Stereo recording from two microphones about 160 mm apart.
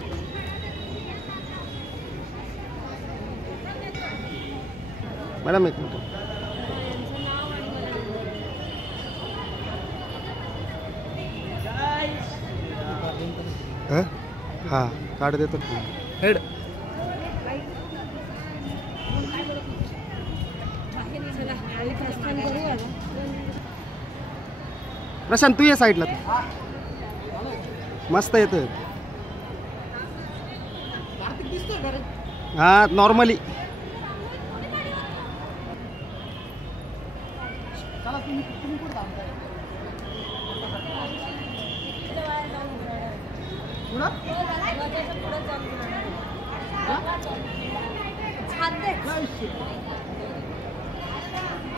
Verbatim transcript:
Madam एक minute. हां card देतो. हेड प्रशांत तू ये साईडला. मस्त येतं. हा नॉर्मली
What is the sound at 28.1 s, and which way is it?
A man's voice, 5° left (ahead or behind).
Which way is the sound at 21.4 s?
60° right (ahead or behind).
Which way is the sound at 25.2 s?
10° left (ahead or behind).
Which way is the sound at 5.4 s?
Centre (ahead or behind).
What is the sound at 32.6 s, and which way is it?
A man's voice, 5° left (ahead or behind).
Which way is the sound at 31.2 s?
50° left (ahead or behind).